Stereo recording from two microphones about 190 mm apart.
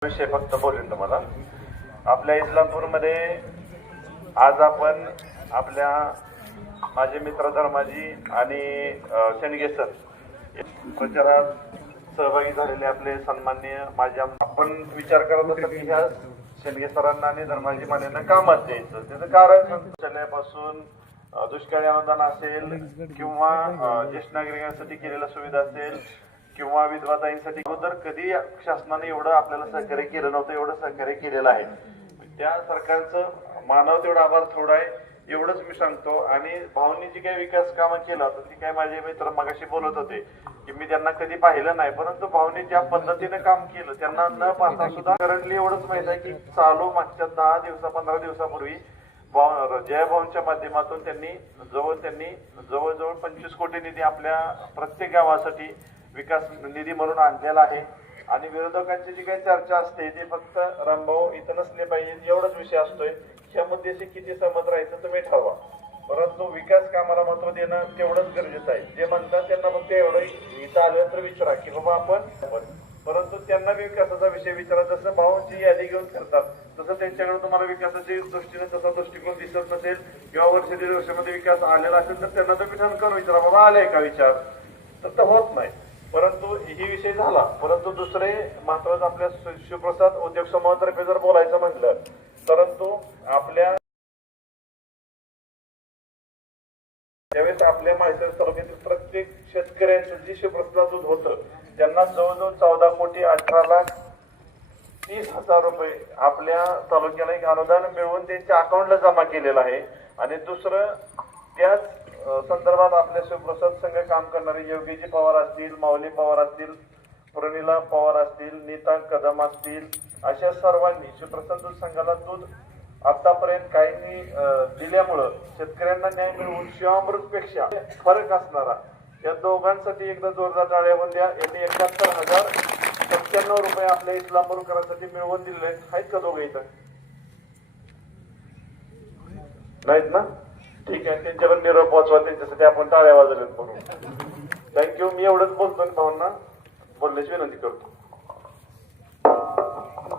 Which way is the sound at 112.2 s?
15° right (ahead or behind).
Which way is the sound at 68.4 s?
50° right (ahead or behind).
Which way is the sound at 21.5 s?
30° right (ahead or behind).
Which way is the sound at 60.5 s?
30° right (ahead or behind).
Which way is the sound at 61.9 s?
25° right (ahead or behind).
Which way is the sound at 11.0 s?
65° left (ahead or behind).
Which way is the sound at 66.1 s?
40° right (ahead or behind).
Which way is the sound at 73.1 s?
45° left (ahead or behind).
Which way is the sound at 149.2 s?
5° right (ahead or behind).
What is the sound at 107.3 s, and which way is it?
A man's voice, 10° right (ahead or behind).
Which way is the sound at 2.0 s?
10° right (ahead or behind).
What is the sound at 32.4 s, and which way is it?
A man's voice, 35° left (ahead or behind).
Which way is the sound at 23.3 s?
10° right (ahead or behind).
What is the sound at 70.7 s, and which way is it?
A man's voice, 35° right (ahead or behind).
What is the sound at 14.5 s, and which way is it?
A man's voice, 65° right (ahead or behind).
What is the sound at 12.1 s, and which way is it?
Speech, 30° left (ahead or behind).